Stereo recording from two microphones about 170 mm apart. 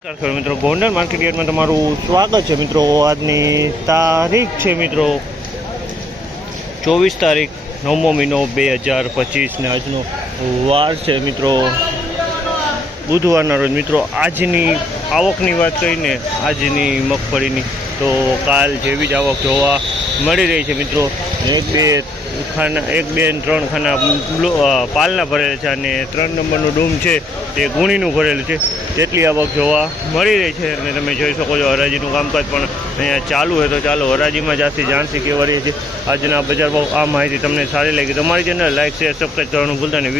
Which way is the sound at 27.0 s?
5° left (ahead or behind).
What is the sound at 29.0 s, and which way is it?
Speech, 15° right (ahead or behind).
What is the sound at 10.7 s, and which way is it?
Speech, 35° right (ahead or behind).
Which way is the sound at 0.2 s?
5° right (ahead or behind).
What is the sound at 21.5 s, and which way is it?
Speech, 20° right (ahead or behind).